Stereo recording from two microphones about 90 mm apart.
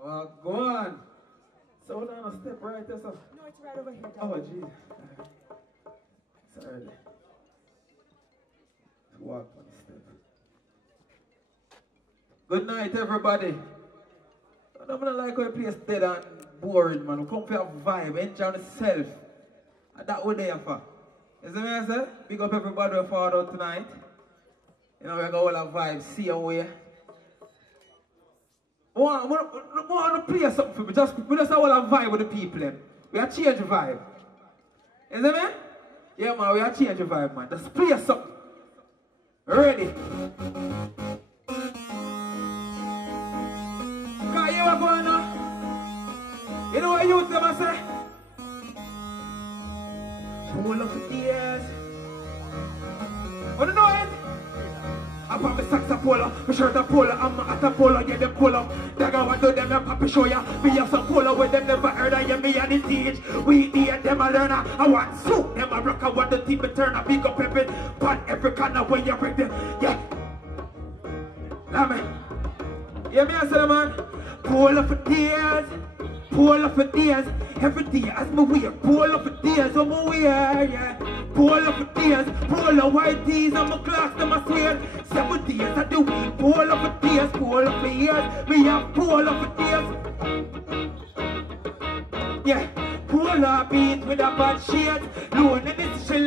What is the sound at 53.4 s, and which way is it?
Music, 30° right (ahead or behind).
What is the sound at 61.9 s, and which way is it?
Music, 35° right (ahead or behind).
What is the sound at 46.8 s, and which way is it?
Music, 35° right (ahead or behind).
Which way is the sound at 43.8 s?
25° right (ahead or behind).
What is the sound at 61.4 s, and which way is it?
Speech, 30° right (ahead or behind).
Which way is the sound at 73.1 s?
30° right (ahead or behind).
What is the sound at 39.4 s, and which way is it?
Music, 30° right (ahead or behind).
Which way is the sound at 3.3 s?
25° right (ahead or behind).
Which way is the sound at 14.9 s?
30° right (ahead or behind).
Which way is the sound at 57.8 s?
35° right (ahead or behind).